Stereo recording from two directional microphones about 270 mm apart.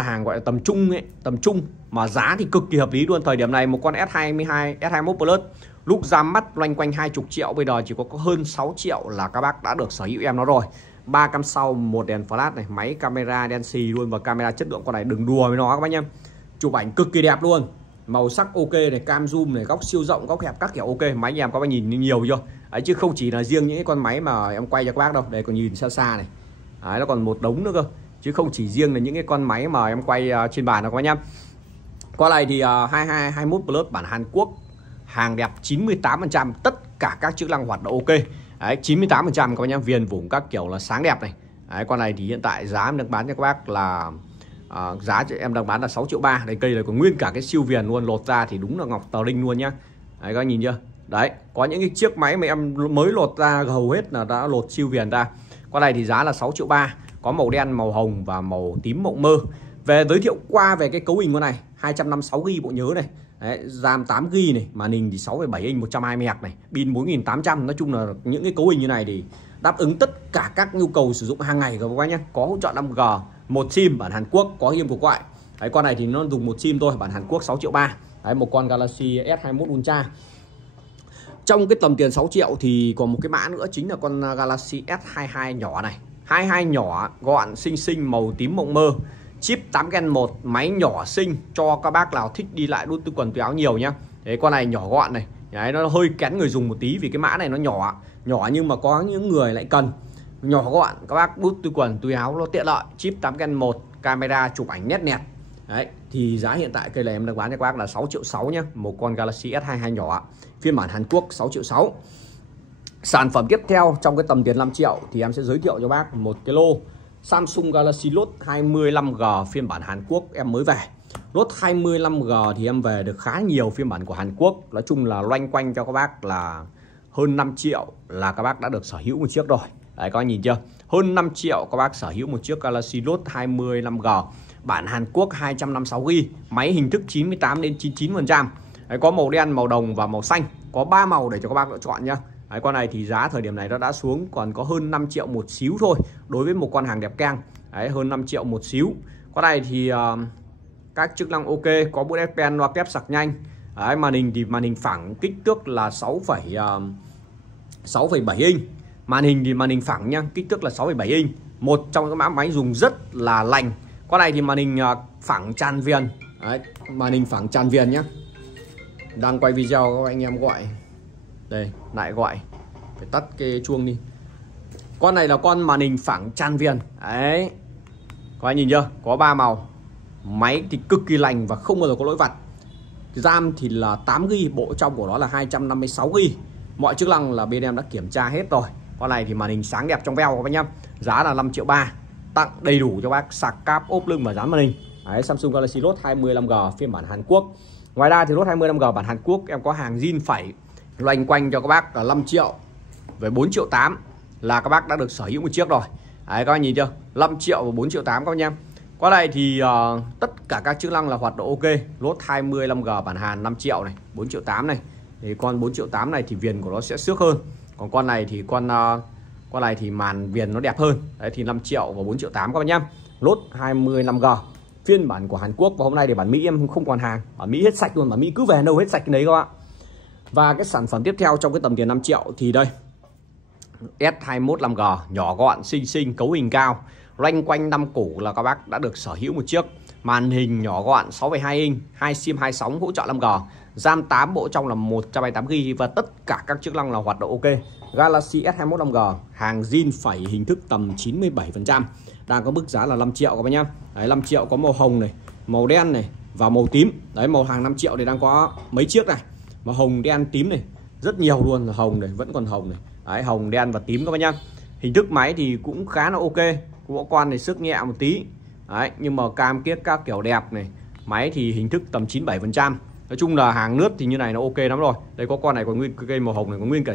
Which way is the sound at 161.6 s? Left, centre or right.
Centre.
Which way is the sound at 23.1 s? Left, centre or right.
Centre.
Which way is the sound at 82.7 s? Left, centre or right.
Centre.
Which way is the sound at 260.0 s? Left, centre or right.
Right.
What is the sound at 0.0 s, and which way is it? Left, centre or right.
A man's voice, centre.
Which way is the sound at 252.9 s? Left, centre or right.
Left.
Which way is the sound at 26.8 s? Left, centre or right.
Centre.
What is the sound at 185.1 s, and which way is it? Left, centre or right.
A man's voice, centre.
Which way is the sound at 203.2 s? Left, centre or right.
Centre.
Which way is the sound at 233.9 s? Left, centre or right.
Centre.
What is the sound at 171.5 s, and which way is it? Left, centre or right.
A man's voice, centre.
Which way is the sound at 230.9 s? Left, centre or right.
Centre.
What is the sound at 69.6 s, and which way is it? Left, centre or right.
Speech, centre.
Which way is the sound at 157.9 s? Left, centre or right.
Centre.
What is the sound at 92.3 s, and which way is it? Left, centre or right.
Speech, centre.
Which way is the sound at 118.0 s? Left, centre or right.
Centre.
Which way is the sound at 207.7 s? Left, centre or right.
Centre.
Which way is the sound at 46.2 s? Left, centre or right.
Centre.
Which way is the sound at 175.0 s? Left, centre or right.
Centre.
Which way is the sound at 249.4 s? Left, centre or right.
Centre.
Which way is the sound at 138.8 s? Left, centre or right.
Centre.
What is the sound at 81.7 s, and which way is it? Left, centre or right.
Speech, left.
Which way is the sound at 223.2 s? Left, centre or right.
Centre.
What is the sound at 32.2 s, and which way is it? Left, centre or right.
A man's voice, centre.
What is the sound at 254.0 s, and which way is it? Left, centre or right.
A man's voice, left.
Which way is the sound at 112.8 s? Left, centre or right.
Centre.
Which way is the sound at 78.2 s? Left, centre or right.
Centre.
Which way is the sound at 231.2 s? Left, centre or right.
Centre.